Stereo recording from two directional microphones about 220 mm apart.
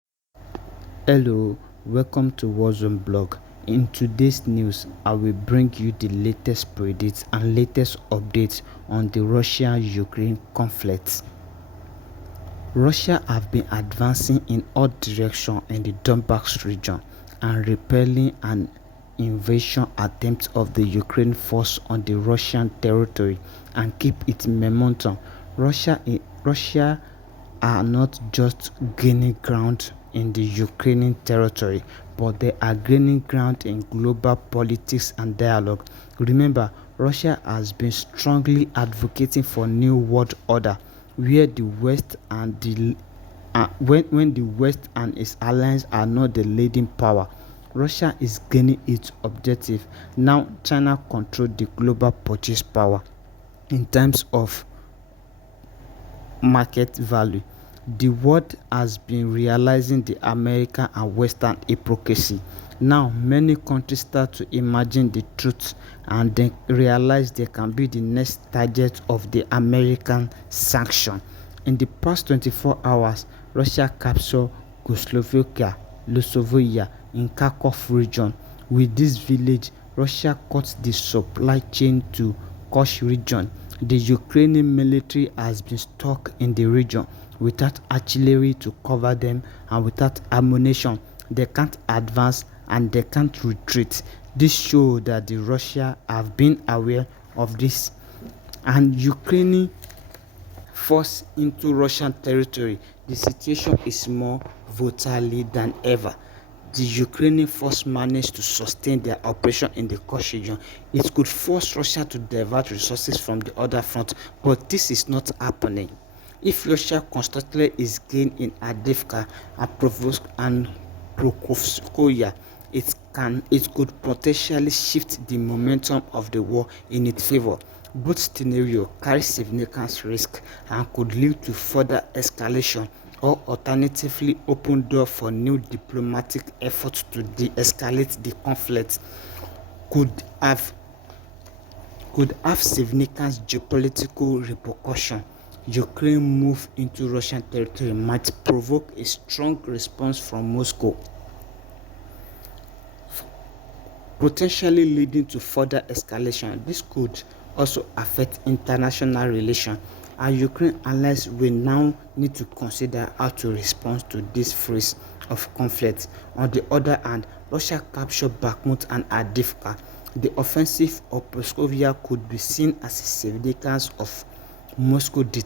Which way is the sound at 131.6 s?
55° left (ahead or behind).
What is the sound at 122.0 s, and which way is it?
Speech, 55° left (ahead or behind).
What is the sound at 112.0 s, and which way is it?
Speech, 50° left (ahead or behind).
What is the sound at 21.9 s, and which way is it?
Speech, 50° left (ahead or behind).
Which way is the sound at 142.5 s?
55° left (ahead or behind).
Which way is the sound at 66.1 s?
55° left (ahead or behind).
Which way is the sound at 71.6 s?
45° left (ahead or behind).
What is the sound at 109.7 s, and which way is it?
Speech, 55° left (ahead or behind).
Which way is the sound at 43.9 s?
50° left (ahead or behind).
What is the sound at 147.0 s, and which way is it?
Speech, 50° left (ahead or behind).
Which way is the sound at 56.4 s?
55° left (ahead or behind).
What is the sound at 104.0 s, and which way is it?
Speech, 45° left (ahead or behind).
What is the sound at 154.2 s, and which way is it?
Speech, 50° left (ahead or behind).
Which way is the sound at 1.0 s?
45° left (ahead or behind).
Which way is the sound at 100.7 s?
50° left (ahead or behind).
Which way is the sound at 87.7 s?
50° left (ahead or behind).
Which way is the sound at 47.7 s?
45° left (ahead or behind).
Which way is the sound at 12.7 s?
45° left (ahead or behind).